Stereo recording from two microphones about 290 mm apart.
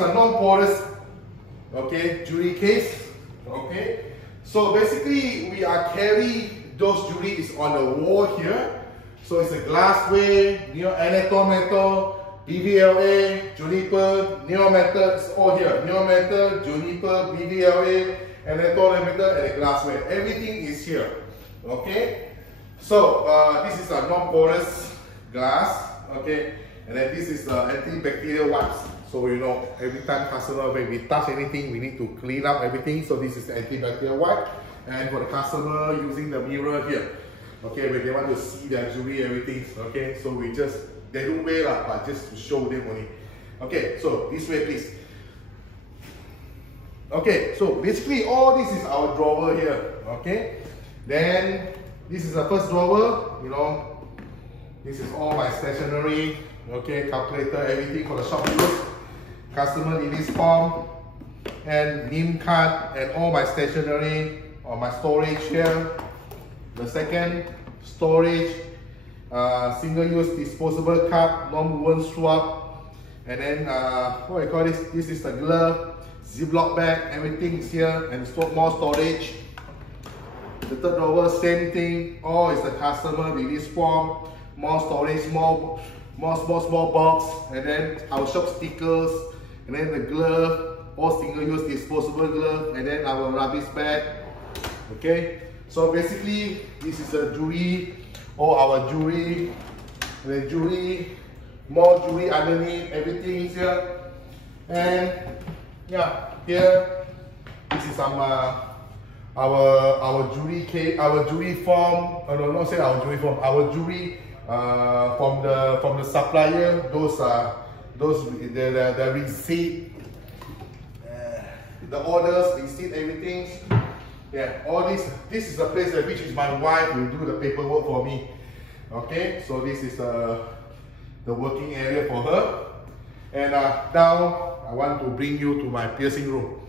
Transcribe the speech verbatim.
a non-porous, okay, jewelry case, okay. So basically, we are carrying those jewelries on the wall here. So it's a glassware, neo-anatome metal, B V L A, juniper, neo-metal, it's all here. Neo-metal, juniper, B V L A, anatome metal, and glassware. Everything is here, okay. So uh, this is a non-porous glass, okay. And then this is the antibacterial wipes. So you know, every time customer, when we touch anything, we need to clean up everything. So this is the antibacterial wipe. And for the customer using the mirror here, okay, when they want to see their jewelry, everything, okay. So we just, they don't wear lah, but just to show them only. Okay, so this way please. Okay, so basically all this is our drawer here, okay. Then this is the first drawer, you know. This is all my stationery, okay, calculator, everything for the shop use. Customer release form and name card and all my stationery or my storage here. The second storage, uh, single-use disposable cup, non-woven swab, and then uh, what do you call this? This is the glove, Ziploc bag, everything is here, and more storage. The third drawer, same thing. All is the customer release form, more storage, more, more small small box, and then our shop stickers. And then the glove, all single-use disposable glove, and then our rubbish bag. Okay, so basically this is a jewelry, all our jewelry, and then jewelry, more jewelry underneath, everything is here. And yeah, here this is some uh, our our jewelry case, our jewelry form. Oh, no, not say our jewelry form, our jewelry uh, from the from the supplier. Those are. Uh, Those the, the, the receipt, uh, the orders, receipt, everything. Yeah, all this. This is the place that which is my wife will do the paperwork for me. Okay, so this is uh, the working area for her. And uh, now I want to bring you to my piercing room.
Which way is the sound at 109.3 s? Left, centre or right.
Centre.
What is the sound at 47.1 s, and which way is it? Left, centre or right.
Speech, centre.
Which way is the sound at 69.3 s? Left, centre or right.
Centre.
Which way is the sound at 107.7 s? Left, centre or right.
Centre.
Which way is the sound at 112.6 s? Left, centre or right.
Centre.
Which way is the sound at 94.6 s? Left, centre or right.
Centre.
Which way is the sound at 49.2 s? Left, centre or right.
Centre.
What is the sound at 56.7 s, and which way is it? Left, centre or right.
Speech, centre.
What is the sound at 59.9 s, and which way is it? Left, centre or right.
Speech, centre.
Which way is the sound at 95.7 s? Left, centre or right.
Centre.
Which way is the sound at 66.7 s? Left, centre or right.
Centre.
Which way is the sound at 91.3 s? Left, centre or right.
Centre.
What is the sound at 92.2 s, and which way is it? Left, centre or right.
A man's voice, centre.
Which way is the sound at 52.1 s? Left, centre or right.
Centre.